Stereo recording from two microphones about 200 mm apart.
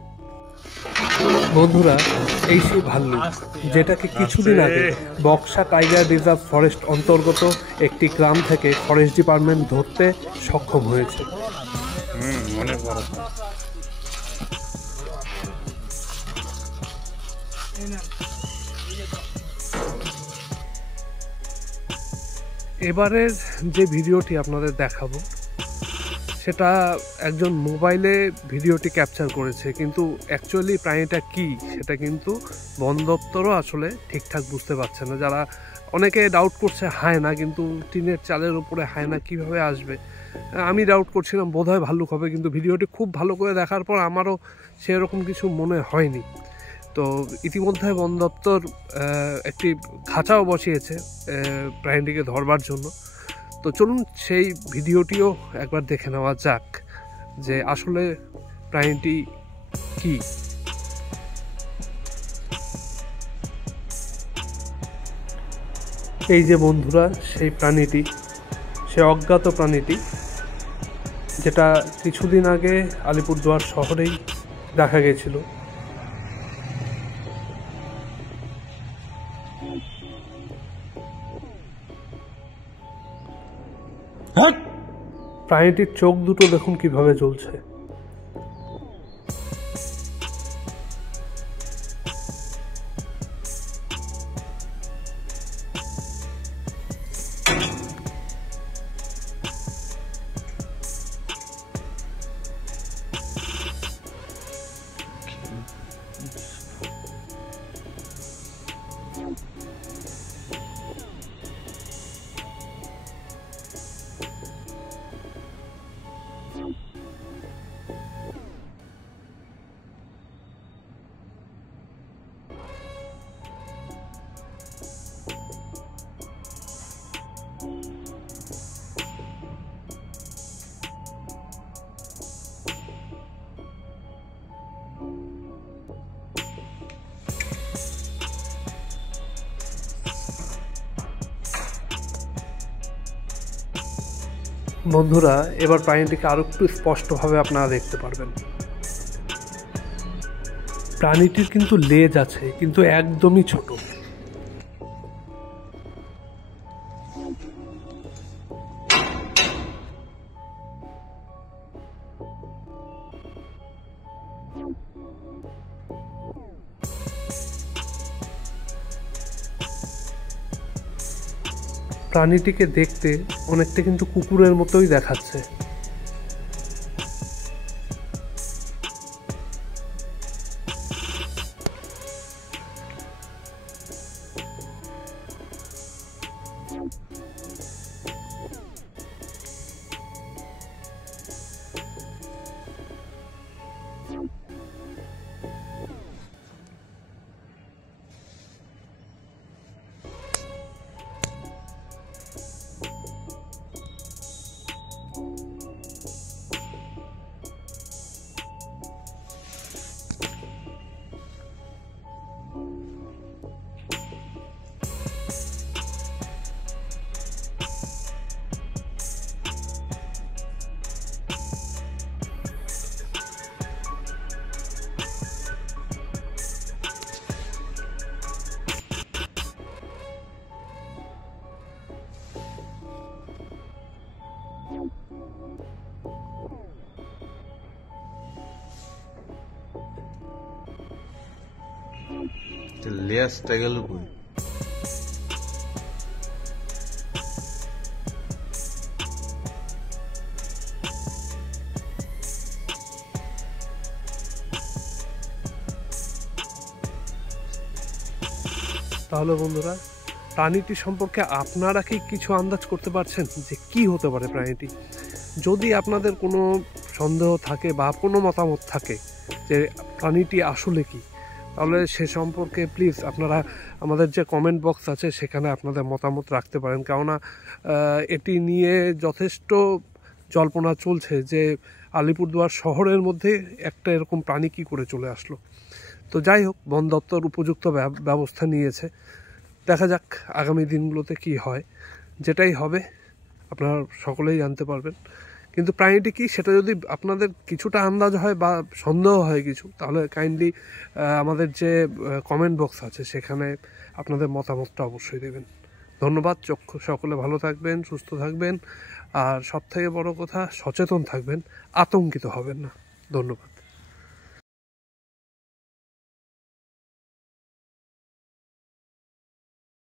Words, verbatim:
বন্ধুরা, এই সেই ভাল্লুক যেটাকে কিছুদিন আগে বক্সা টাইগার রিজার্ভ ফরেস্ট অন্তর্গত একটি গ্রাম থেকে ফরেস্ট ডিপার্টমেন্ট ধরতে সক্ষম হয়েছে। অনেক বড়। এবারের যে ভিডিওটি আপনাদের দেখাবো সেটা একজন মোবাইলে ভিডিওটি ক্যাপচার করেছে, কিন্তু অ্যাকচুয়ালি প্রাণীটা কি সেটা কিন্তু বন দপ্তরও আসলে ঠিকঠাক বুঝতে পারছে না। যারা অনেকে ডাউট করছে হায়না, কিন্তু টিনের চালের উপরে হায়না কিভাবে আসবে। আমি ডাউট করছিলাম বোধহয় ভাল্লুক হবে, কিন্তু ভিডিওটি খুব ভালো করে দেখার পর আমারও সেরকম কিছু মনে হয়নি। তো ইতিমধ্যে বন দপ্তর একটি খাঁচাও বসিয়েছে প্রাণীটিকে ধরবার জন্য। তো চলুন সেই ভিডিওটিও একবার দেখে নেওয়া যাক যে আসলে প্রাণীটি কি। এই যে বন্ধুরা সেই প্রাণীটি, সে অজ্ঞাত প্রাণীটি যেটা কিছুদিন আগে আলিপুরদুয়ার শহরেই দেখা গেছিল। প্রাণীটির চোখ দুটো দেখুন কিভাবে জ্বলছে। বন্ধুরা, এবার প্রাণীটিকে আরো একটু স্পষ্টভাবে আপনারা দেখতে পারবেন। প্রাণীটির কিন্তু লেজ আছে, কিন্তু একদমই ছোট। প্রাণীটিকে দেখতে অনেকটা কিন্তু কুকুরের মতোই দেখাচ্ছে। লেজটা গেল কই? তাহলে বন্ধুরা, প্রাণীটি সম্পর্কে আপনারা কি কিছু আন্দাজ করতে পারছেন যে কি হতে পারে প্রাণীটি? যদি আপনাদের কোনো সন্দেহ থাকে বা কোনো মতামত থাকে যে প্রাণীটি আসলে কি, তাহলে সে সম্পর্কে প্লিজ আপনারা আমাদের যে কমেন্ট বক্স আছে সেখানে আপনাদের মতামত রাখতে পারেন। কেননা এটি নিয়ে যথেষ্ট জল্পনা চলছে যে আলিপুরদুয়ার শহরের মধ্যে একটা এরকম প্রাণী কী করে চলে আসলো। তো যাই হোক, বন দপ্তর উপযুক্ত ব্যবস্থা নিয়েছে, দেখা যাক আগামী দিনগুলোতে কি হয়। যেটাই হবে আপনারা সকলেই জানতে পারবেন। কিন্তু প্রাণীটি কি সেটা যদি আপনাদের কিছুটা আন্দাজ হয় বা সন্দেহ হয় কিছু, তাহলে কাইন্ডলি আমাদের যে কমেন্ট বক্স আছে সেখানে আপনাদের মতামতটা অবশ্যই দেবেন। ধন্যবাদ। চক্ষু সকলে ভালো থাকবেন, সুস্থ থাকবেন, আর সবথেকে বড় কথা সচেতন থাকবেন, আতঙ্কিত হবেন না। ধন্যবাদ।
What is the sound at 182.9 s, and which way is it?
Music, centre (ahead or behind).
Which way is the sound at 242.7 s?
15° left (ahead or behind).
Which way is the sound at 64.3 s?
5° right (ahead or behind).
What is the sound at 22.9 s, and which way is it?
Speech, 10° right (ahead or behind).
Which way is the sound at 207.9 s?
Centre (ahead or behind).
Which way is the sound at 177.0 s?
Centre (ahead or behind).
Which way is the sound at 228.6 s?
Centre (ahead or behind).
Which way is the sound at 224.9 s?
Centre (ahead or behind).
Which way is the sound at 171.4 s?
Centre (ahead or behind).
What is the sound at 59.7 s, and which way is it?
Music, 10° right (ahead or behind).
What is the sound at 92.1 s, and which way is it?
Music, 5° right (ahead or behind).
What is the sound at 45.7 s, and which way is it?
Speech, 10° right (ahead or behind).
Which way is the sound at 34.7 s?
Centre (ahead or behind).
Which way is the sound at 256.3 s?
Centre (ahead or behind).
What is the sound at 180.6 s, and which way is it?
Music, centre (ahead or behind).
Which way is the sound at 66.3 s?
10° left (ahead or behind).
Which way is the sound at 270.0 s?
10° right (ahead or behind).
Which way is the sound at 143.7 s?
Centre (ahead or behind).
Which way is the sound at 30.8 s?
15° right (ahead or behind).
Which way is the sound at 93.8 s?
Centre (ahead or behind).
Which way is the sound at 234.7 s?
Centre (ahead or behind).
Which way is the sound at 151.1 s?
Centre (ahead or behind).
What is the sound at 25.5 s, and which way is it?
Music, centre (ahead or behind).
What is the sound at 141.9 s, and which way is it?
Music, centre (ahead or behind).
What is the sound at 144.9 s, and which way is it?
Speech, 15° left (ahead or behind).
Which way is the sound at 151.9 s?
30° left (ahead or behind).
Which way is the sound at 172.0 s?
15° left (ahead or behind).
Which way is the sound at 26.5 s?
15° right (ahead or behind).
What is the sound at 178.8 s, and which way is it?
Music, centre (ahead or behind).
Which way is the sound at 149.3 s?
Centre (ahead or behind).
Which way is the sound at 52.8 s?
Centre (ahead or behind).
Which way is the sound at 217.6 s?
Centre (ahead or behind).